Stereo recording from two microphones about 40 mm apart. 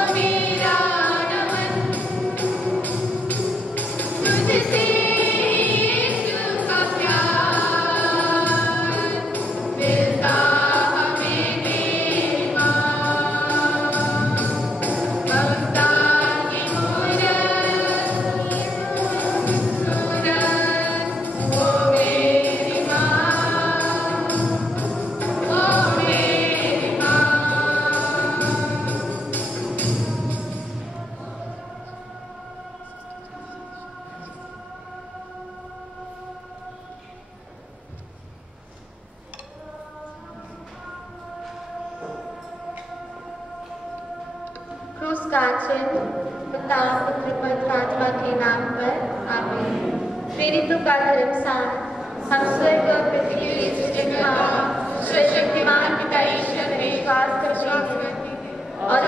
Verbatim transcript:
कांचन पिता पुत्र पवित्र आत्मा के नाम पर आमीन। प्रेरितों का धर्मसान। हम स्वर्ग और पृथ्वी के सृजनहार सर्वशक्तिमान पिता ईश्वर में विश्वास करते हैं और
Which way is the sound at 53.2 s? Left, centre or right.
Left.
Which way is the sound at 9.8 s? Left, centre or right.
Left.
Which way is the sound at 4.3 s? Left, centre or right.
Left.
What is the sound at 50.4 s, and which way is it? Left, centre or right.
A woman's voice, left.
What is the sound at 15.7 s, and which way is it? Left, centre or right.
Music, left.